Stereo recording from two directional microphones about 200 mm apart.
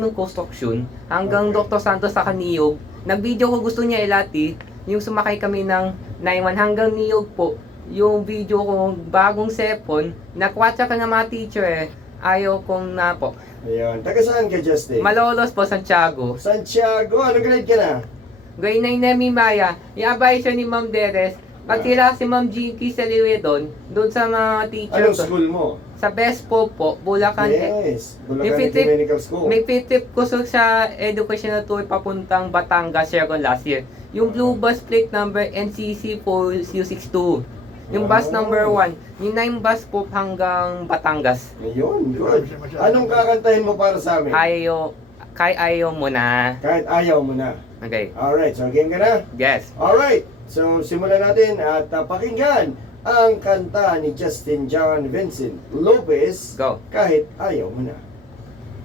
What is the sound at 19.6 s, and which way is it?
Speech, 10° right (ahead or behind).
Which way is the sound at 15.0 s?
10° right (ahead or behind).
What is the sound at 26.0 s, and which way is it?
Speech, 15° right (ahead or behind).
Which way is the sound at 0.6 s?
10° right (ahead or behind).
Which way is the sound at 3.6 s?
15° right (ahead or behind).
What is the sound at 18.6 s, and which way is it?
Speech, 15° right (ahead or behind).